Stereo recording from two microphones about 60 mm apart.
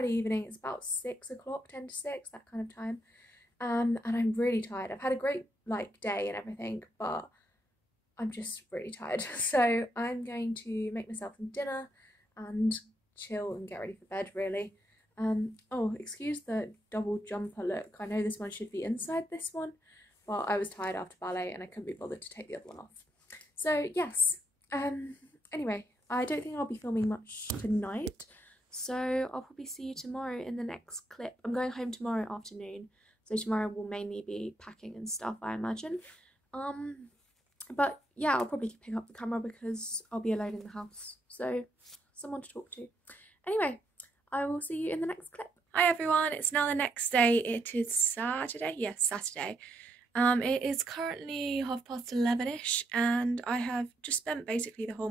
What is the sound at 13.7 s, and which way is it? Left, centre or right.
A woman's voice, left.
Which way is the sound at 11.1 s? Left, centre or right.
Left.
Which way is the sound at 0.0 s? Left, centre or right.
Left.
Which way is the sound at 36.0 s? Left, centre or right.
Left.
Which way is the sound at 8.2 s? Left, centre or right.
Left.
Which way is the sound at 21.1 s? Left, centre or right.
Left.